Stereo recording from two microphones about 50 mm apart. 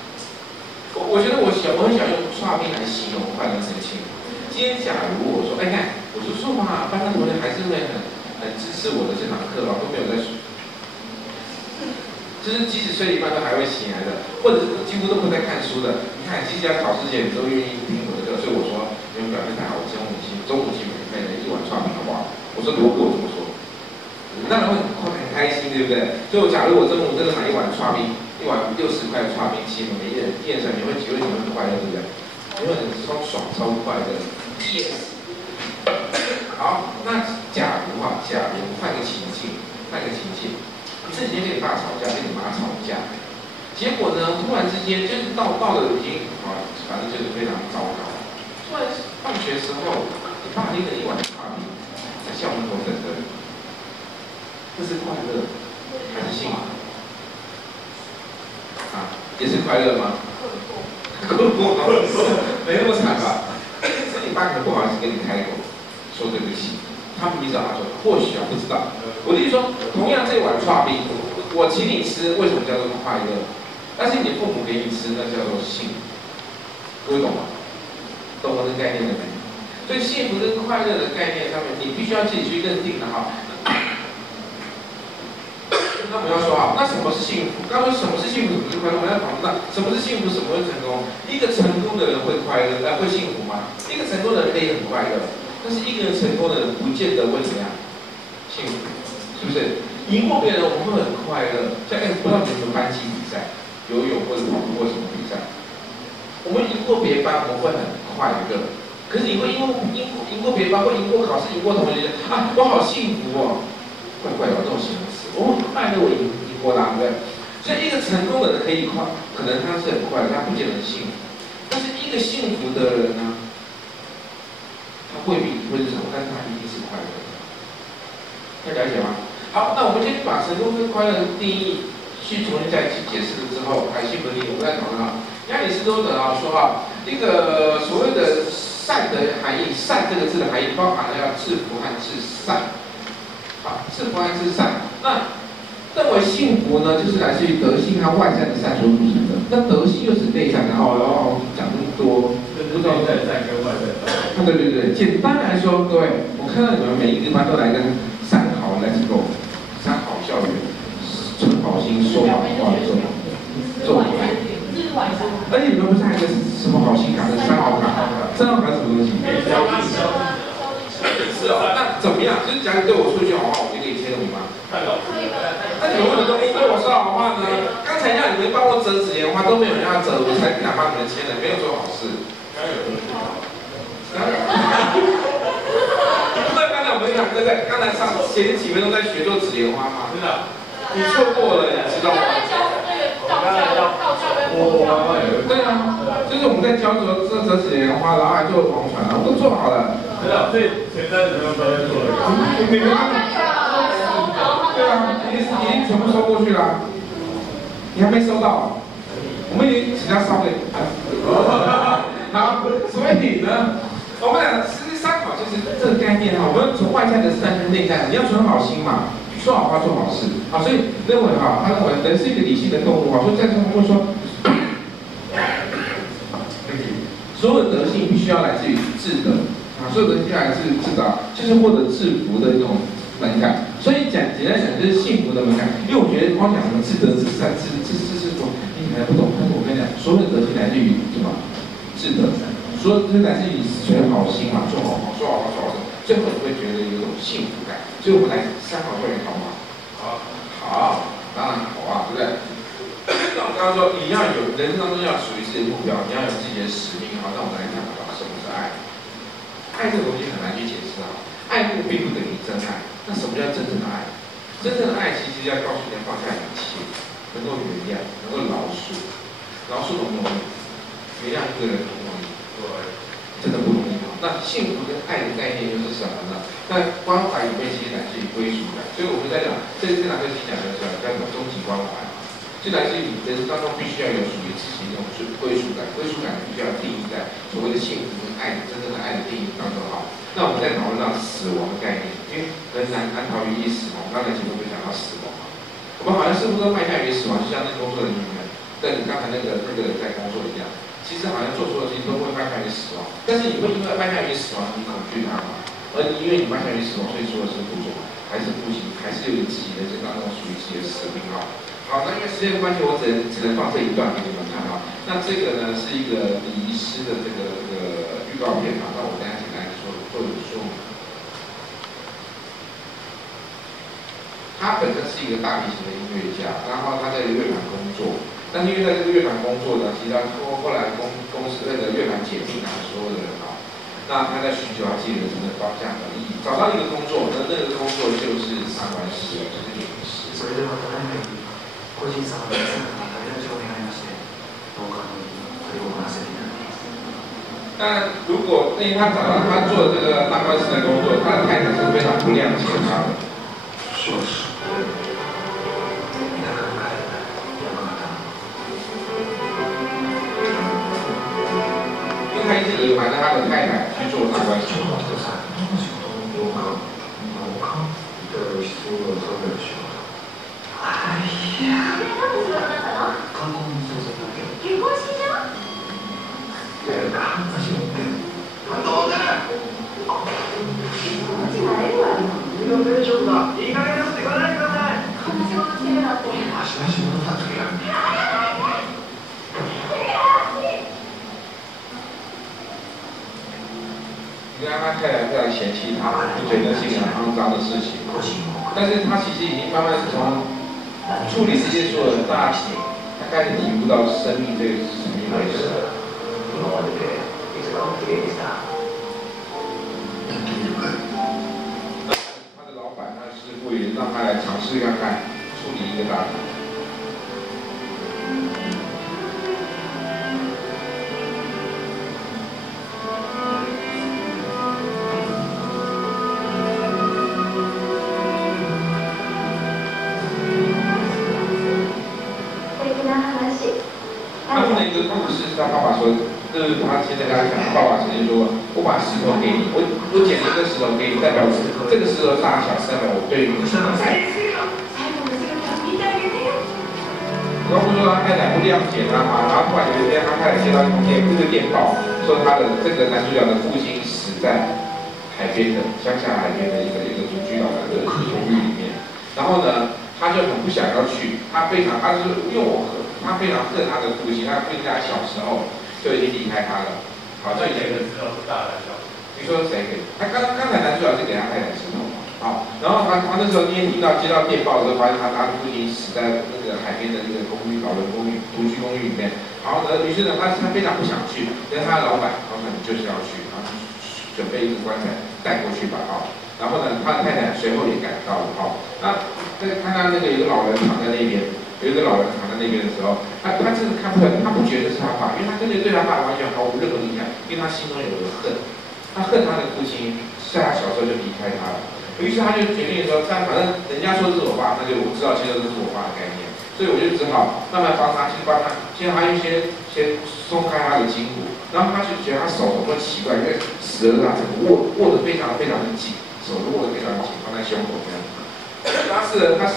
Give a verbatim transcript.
我我觉得我喜我很喜欢用刷冰来形容快乐生气。今天假如我说，哎看，我就说嘛，班上同学还是会很很支持我的这堂课嘛，都没有在说。 就是即使睡一半都还会醒来的，或者是几乎都不在看书的。你看，即使在考试前你都愿意听我的课，所以我说你们表现太好，我中午请中午请免费的一碗刷饼，好不好？我说如果我这么说，你当然会很快很开心，对不对？所以我假如我中午真的买一碗刷饼，一碗六十块的刷饼，请你们一人一人你会觉得你们很快乐，对不对？你会很超爽超快的 ，yes。好，那假如啊，假如换个情境，换个情境。 这几天跟你爸吵架，跟你妈吵架，结果呢，突然之间就是到到了已经啊，反正就是非常糟糕。突然放学时候，你爸拎着一碗刷饼在校门口等着你，这是快乐还是幸福？啊，也是快乐吗？困惑，没那么惨吧？是你爸可能不好意思跟你开口说对不起。 他不知道，他说或许啊不知道。我的意思说，同样这碗刨冰，我请你吃，为什么叫做快乐？但是你父母给你吃，那叫做幸福。各位懂吗？懂我的概念了没？所以幸福跟快乐的概念上面，你必须要自己去认定的哈。那我们要说啊，那什么是幸福？刚刚说什么是幸福，什么是快乐？我们要讨论到什么是幸福，什么是成功。一个成功的人会快乐，呃，会幸福吗？一个成功的人可以很快乐。 但是一个人成功的人，不见得会怎么样幸福，是不是？赢过别人，我们会很快乐。像哎，不知道你们有没有班级比赛，游泳或者跑步或什么比赛，我们赢过别班，我们会很快乐。可是你会赢过赢过赢过别班，会赢过考试，赢过同学，啊，我好幸福哦！怪怪的这种形容词，我很快乐，我赢赢过他，对不对？所以一个成功的人可以快，可能他是很快乐，他不见得幸福。但是一个幸福的人呢？ 他未必会是成功，但是他一定是快乐的。大家了解吗？好，那我们今天把成功跟快乐的定义去重新再去解释了之后，还幸福的定义，我们再讨论啊。亚里士多德啊说啊，这个所谓的善的含义，善这个字的含义包含了要制服和至善。好，制服和至善。那认为幸福呢，就是来自于德性和外在的善所组成的。那德性又指内在的哦，然后讲那么多。 不知道在善跟外在的。啊，对对对，简单来说，各位，我看到你们每一个班都来跟三好 ，Let's go， 三好校园，存好心，说好话，做好，做好。而且你们不是还有个什么好心卡，是三好卡，三好卡是什么东西？是哦，那怎么样？就是假如对我说句好话，我就可以贴给你吗？可以的。那你们为什么都不对我说好话呢？刚才让你们帮我折纸莲花，都没有人要折，我才不敢帮你们签的，没有做好事。 刚有同学好，不是刚才我们讲对不对？刚才上前几分钟在学做纸莲花吗？真的，你错过了，你知道吗？对啊，就是我们在教折折折纸莲花，然后还做黄船，然后都做好了。真的，所以前三十分钟都在做了。你们刚才对啊，已经已经全部收过去了，你还没收到，我们已经只要烧给你。好，所以呢，我们俩实际参考就是这个概念哈。我们从外在的善跟内在，你要存好心嘛，说好话做好事。好，所以认为哈，他认为人是一个理性的动物啊，所以在中国说，所有的德性必须要来自于智德啊，所有的德性来自于智德，就是获得制服的一种门槛。所以讲简单讲就是幸福的门槛，因为我觉得光讲什么智德、智善、智智智智多，你可能不懂。但是我跟你讲，所有的德性来自于什么？ 是的，所以就是来自于存好心嘛，做好好，说好话，做好事，最后你会觉得有一种幸福感。所以我们来三好校园好吗？好，好，当然好啊，对不对？那我刚刚说你要有人生当中要属于自己的目标，你要有自己的使命。好，那我们来看好什么是爱？爱这个东西很难去解释啊，爱慕并不等于真爱。那什么叫真正的爱？真正的爱其实要告诉你放下一切，能够原谅，能够饶恕，饶恕容不容易？ 原谅一个人容易，对。 真的不容易。那幸福跟爱的概念又是什么呢？那关怀也被其实来自于归属感，所以我们在讲这这堂课其实讲的是叫什么终极关怀，就来自于你人生当中必须要有属于自己那种归属感，归属感必须要定义在所谓的幸福跟爱真正的爱的定义当中好。那我们再讨论到死亡的概念，因为人难难逃于一死亡，刚才节目就讲到死亡嘛，我们好像似乎都迈向于死亡，就像那工作人员们，跟你刚才那个那个人在工作一样。其实好像做所有事情都会迈向于死亡，但是你会因为迈向于死亡，你恐惧它吗？而你因为你迈向于死亡，所以说的是不做，还是不行，还是有你自己的这当中属于自己的使命啊。好，那因为时间的关系，我只能只能放这一段给你们看啊。那这个呢是一个礼仪师的这个这个预告片啊，那我等下简单说做一个说明。他本身是一个大提琴的音乐家，然后他在乐团工作。但是因为在这个乐团工作呢，其实他后后来公公司那个乐团解聘他的所有的人啊，那他在寻求他自己人生的方向和意义，找到一个工作，那那个工作就是三管师，就是礼仪师。それではただいま個人様の皆様に旅立ちを願いまして、どうかのご用をなせていただきます。但如果那他找到他做这个当官司的工作，他的太太是非常不谅解他的。说是。他一直隐瞒着他的太太去做大官司。哎呀！結婚式じゃん？話をって。どうだ？こっち慣れるわよ。予定でしょうか。いい加減なこと言わないでください。こんな仕事してるなんて。わしの仕事だったけど。因为他太太非常嫌弃他，就觉得是一个很肮脏的事情。但是他其实已经慢慢从处理这些所有的大体，他开始体悟到生命这个是怎么一回事。他的老板、他的师傅也让他来尝试看看处理一个大体。他爸爸说，就是他现在跟他讲，爸爸曾经说，我把石头给你，我我捡了一个石头给你，代表这个石头大小是代表我对你的爱。我刚不说他太太不谅解他嘛，然后突然有一天他太太接到一封电这个电报，说他的这个男主角的父亲死在海边的乡下海边的一个一个独居老人的公寓里面，然后呢，他就很不想要去，他非常，他就是因为我。他非常恨他的父亲，他父亲在他小时候就已经离开他了。好，就以前的石头是大的小。你说谁给？他刚刚才男主角是给他太太石头嘛？好，然后他他那时候因为听到接到电报之后，发现他他的父亲死在那个海边的一个公寓老人公寓独居公寓里面。然后呢，于是呢，他他非常不想去，但是他的老板他说你就是要去，然后准备一个棺材带过去吧，啊。然后呢，他的太太随后也赶到了，哈。那那个看到那个有个老人躺在那边。有一个老人躺在那边的时候，他他真的看不出来，他不觉得是他爸，因为他真的对他爸完全毫无任何影响，因为他心中有个恨，他恨他的父亲在他小时候就离开他了，于是他就决定说，但反正人家说这是我爸，那就我知道其实这是我爸的概念，所以我就只好慢慢帮他去帮他，先他就先先松开他的筋骨，然后他就觉得他手怎么奇怪，因为死了他整个握握得非常非常的紧，手握得非常紧，放在胸口这样，他是他是。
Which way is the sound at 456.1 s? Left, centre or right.
Centre.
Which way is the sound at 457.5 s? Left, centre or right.
Centre.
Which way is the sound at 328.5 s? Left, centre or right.
Centre.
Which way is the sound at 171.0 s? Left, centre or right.
Centre.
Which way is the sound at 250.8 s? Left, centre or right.
Centre.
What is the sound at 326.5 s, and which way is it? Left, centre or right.
A man's voice, centre.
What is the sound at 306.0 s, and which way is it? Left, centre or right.
A man's voice, centre.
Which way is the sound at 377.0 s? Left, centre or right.
Centre.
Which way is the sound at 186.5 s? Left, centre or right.
Centre.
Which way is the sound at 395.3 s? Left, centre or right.
Centre.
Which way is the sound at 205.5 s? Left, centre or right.
Centre.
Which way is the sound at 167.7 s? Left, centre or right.
Centre.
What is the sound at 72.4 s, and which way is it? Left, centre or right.
A man's voice, centre.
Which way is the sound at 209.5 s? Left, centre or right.
Centre.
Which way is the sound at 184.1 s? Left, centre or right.
Centre.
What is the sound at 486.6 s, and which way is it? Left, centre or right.
Speech, centre.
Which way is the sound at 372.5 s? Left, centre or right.
Centre.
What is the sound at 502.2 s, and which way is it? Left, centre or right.
A man's voice, centre.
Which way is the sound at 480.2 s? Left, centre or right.
Centre.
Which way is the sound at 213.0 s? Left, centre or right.
Centre.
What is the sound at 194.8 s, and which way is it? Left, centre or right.
A man's voice, centre.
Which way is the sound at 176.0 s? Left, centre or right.
Centre.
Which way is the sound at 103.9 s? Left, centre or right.
Left.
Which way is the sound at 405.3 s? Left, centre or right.
Centre.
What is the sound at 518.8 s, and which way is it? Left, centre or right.
A man's voice, centre.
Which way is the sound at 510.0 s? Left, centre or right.
Centre.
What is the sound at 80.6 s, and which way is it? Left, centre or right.
A man's voice, centre.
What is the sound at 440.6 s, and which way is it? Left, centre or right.
A man's voice, centre.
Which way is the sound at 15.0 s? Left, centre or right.
Centre.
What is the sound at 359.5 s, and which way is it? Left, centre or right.
Music, centre.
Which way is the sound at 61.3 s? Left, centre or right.
Centre.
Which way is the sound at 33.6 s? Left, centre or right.
Centre.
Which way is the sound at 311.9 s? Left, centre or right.
Centre.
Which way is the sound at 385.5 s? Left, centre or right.
Centre.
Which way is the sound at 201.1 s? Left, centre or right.
Centre.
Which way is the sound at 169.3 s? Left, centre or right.
Centre.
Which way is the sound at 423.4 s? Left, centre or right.
Centre.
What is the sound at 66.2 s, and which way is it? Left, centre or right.
A man's voice, centre.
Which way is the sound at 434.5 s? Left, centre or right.
Centre.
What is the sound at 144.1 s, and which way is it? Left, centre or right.
A man's voice, centre.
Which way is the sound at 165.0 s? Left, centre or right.
Centre.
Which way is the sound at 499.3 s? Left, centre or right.
Centre.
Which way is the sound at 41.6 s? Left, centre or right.
Centre.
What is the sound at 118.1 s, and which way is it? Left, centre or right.
A man's voice, centre.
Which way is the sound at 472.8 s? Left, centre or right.
Centre.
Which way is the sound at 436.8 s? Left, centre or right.
Centre.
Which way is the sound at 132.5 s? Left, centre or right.
Centre.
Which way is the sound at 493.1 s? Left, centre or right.
Centre.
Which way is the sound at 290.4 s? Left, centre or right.
Centre.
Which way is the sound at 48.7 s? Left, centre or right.
Centre.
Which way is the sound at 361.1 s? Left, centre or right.
Centre.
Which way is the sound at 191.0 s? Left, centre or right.
Centre.